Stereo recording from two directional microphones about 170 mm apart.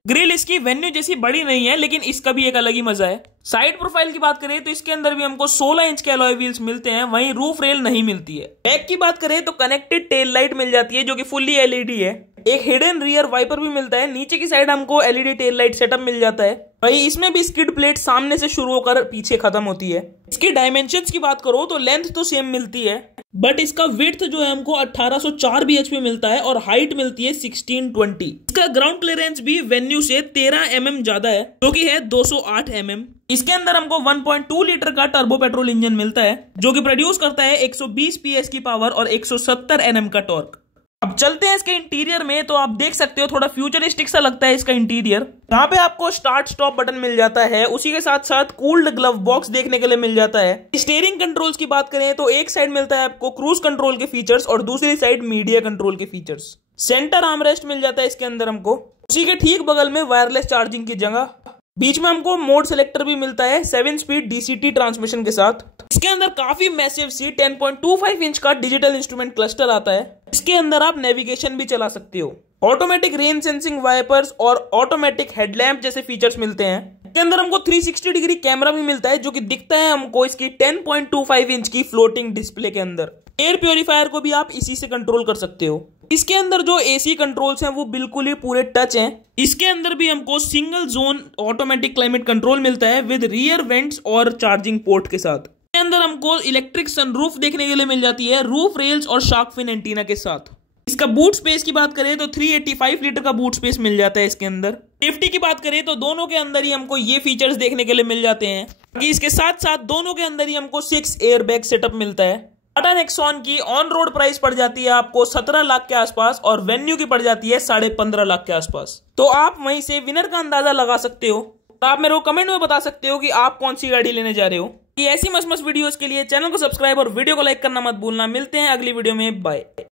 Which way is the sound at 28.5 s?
50° left (ahead or behind).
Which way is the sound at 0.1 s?
50° left (ahead or behind).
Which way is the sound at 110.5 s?
25° left (ahead or behind).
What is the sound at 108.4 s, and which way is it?
Speech, 45° left (ahead or behind).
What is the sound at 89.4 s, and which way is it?
A man's voice, 50° left (ahead or behind).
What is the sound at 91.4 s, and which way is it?
Speech, 25° left (ahead or behind).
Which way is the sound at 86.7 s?
30° left (ahead or behind).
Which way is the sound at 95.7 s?
45° left (ahead or behind).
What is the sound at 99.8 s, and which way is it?
Speech, 25° left (ahead or behind).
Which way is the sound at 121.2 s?
30° left (ahead or behind).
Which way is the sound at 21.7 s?
25° left (ahead or behind).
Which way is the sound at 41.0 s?
15° left (ahead or behind).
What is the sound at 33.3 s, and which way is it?
Speech, 20° left (ahead or behind).